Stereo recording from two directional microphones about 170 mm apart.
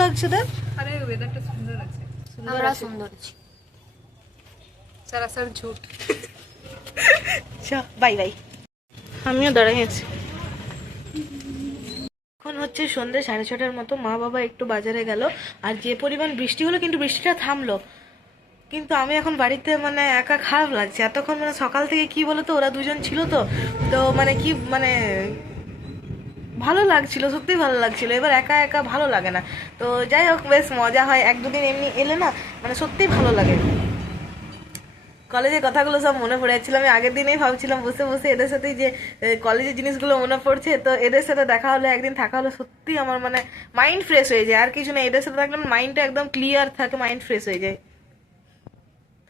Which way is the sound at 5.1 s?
25° right (ahead or behind).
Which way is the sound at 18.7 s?
15° right (ahead or behind).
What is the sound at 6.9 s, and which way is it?
Speech, 15° right (ahead or behind).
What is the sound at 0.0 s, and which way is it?
Speech, centre (ahead or behind).